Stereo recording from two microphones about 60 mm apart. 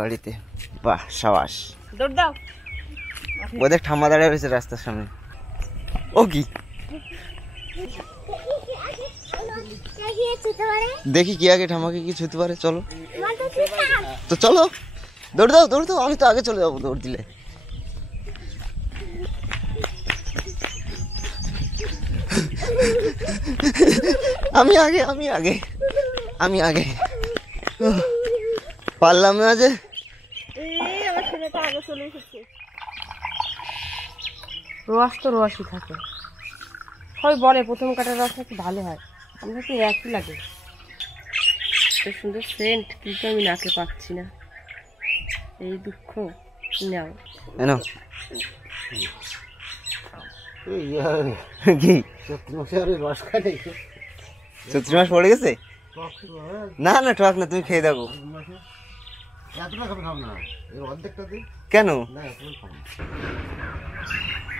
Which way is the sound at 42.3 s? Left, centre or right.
Centre.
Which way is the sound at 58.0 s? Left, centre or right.
Right.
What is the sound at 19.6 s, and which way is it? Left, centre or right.
Music, centre.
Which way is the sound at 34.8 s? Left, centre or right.
Right.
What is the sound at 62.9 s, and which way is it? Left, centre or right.
Bird, centre.